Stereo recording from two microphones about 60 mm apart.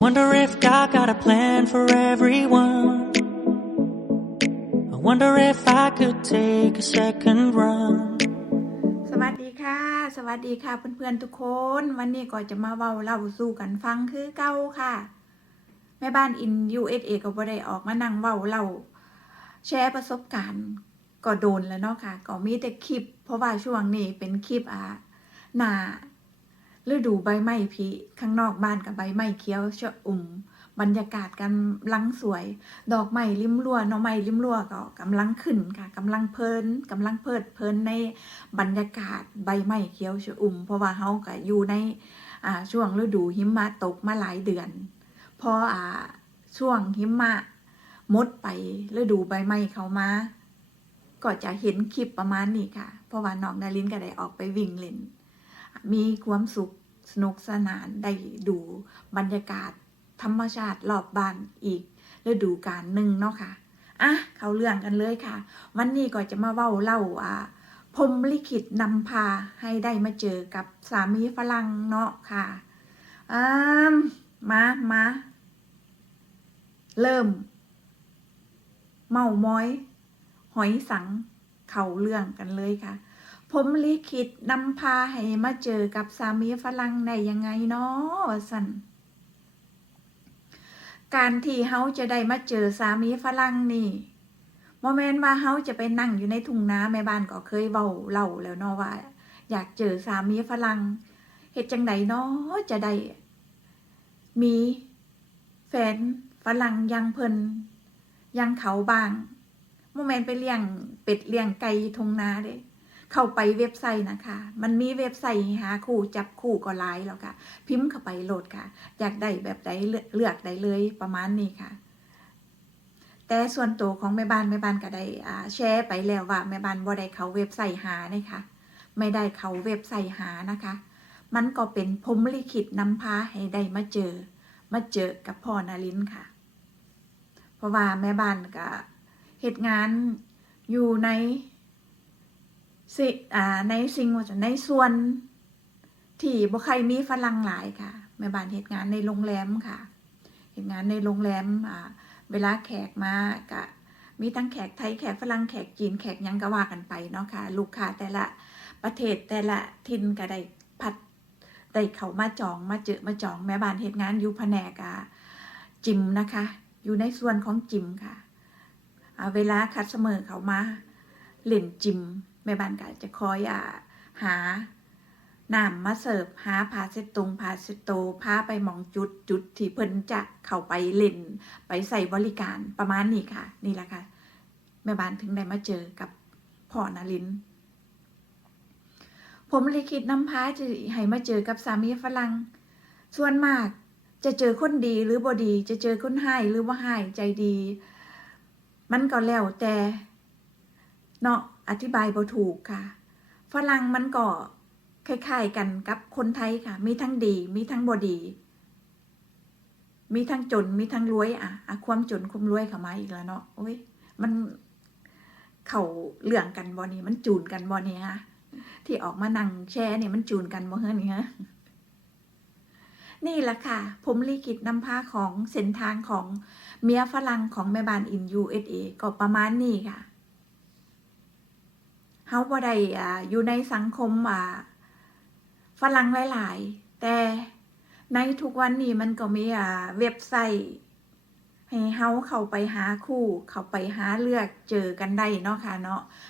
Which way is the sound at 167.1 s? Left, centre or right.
Centre.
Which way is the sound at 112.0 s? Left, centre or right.
Centre.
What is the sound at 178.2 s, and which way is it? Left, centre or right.
Speech, centre.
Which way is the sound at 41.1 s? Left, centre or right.
Centre.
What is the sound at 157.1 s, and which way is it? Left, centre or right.
A woman's voice, centre.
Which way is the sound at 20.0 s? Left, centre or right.
Right.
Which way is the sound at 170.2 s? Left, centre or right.
Centre.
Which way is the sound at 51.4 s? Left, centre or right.
Right.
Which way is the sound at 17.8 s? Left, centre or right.
Centre.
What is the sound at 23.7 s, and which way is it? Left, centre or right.
A woman's voice, right.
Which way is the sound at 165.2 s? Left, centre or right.
Right.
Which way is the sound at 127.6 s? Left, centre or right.
Right.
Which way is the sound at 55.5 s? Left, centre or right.
Right.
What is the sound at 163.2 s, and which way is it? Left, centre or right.
A woman's voice, centre.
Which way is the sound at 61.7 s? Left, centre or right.
Right.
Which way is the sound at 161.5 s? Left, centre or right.
Right.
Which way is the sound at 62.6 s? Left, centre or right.
Right.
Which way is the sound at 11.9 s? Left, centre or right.
Right.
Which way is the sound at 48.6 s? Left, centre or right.
Right.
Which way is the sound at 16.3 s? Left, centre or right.
Right.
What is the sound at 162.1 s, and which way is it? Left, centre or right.
A woman's voice, right.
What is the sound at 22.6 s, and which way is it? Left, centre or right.
A woman's voice, right.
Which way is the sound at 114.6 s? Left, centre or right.
Centre.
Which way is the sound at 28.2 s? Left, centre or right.
Centre.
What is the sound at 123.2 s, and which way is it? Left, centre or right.
Speech, right.